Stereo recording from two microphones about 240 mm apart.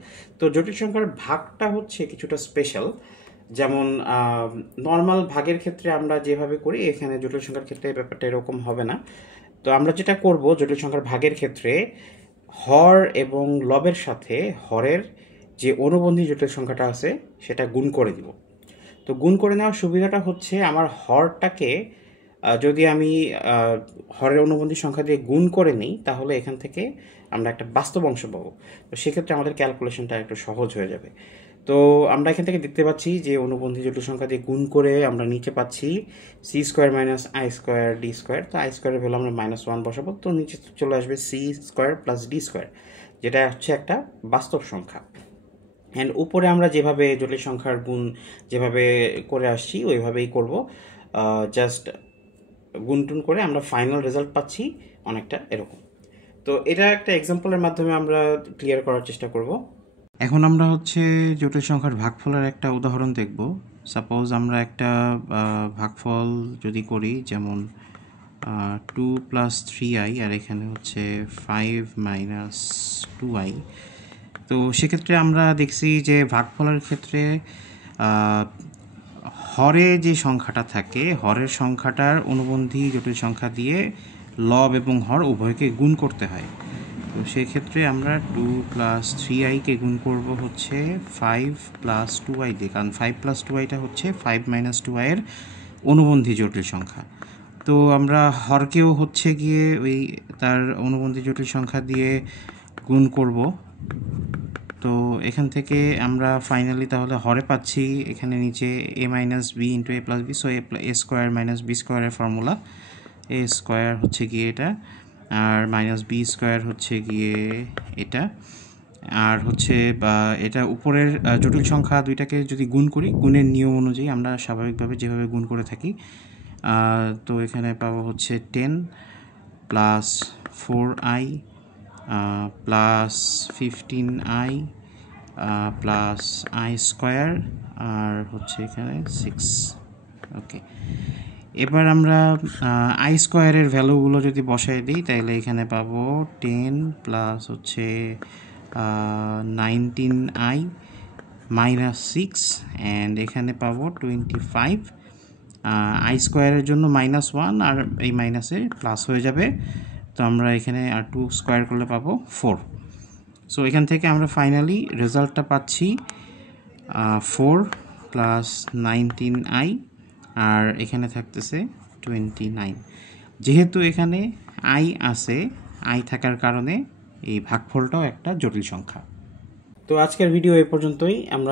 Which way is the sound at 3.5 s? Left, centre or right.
Left.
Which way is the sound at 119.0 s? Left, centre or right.
Right.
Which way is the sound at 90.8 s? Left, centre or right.
Right.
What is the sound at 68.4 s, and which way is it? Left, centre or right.
Speech, right.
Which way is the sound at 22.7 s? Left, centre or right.
Left.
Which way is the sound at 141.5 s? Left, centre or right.
Right.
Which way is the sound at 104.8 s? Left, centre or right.
Right.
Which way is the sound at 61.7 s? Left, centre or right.
Right.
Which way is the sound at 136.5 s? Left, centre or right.
Right.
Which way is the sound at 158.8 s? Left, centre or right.
Right.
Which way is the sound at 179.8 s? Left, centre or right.
Left.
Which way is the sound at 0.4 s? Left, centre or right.
Left.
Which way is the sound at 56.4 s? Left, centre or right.
Left.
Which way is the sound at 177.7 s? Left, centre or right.
Right.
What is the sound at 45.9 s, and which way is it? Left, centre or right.
Speech, left.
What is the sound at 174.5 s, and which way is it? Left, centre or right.
Speech, right.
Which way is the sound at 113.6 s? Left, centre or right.
Right.